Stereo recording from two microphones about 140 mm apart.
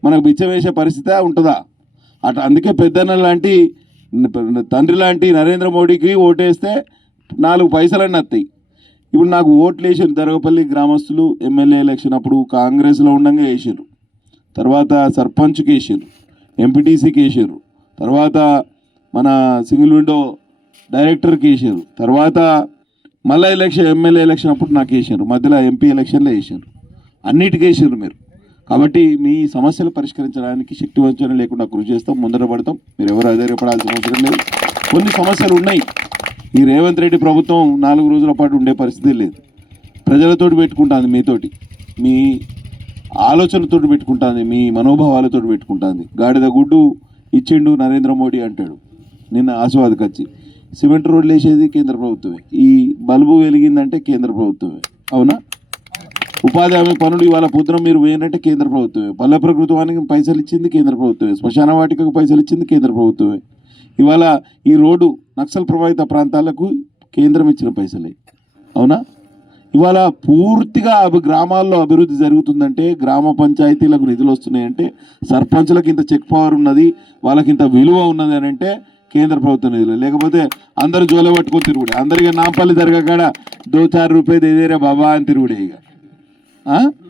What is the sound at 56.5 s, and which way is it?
Speech, 35° right (ahead or behind).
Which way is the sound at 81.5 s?
50° right (ahead or behind).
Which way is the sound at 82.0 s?
35° right (ahead or behind).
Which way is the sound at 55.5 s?
55° right (ahead or behind).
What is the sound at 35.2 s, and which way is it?
Speech, 35° right (ahead or behind).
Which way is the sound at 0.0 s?
35° right (ahead or behind).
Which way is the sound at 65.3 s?
35° right (ahead or behind).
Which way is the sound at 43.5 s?
35° right (ahead or behind).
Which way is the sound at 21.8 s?
35° right (ahead or behind).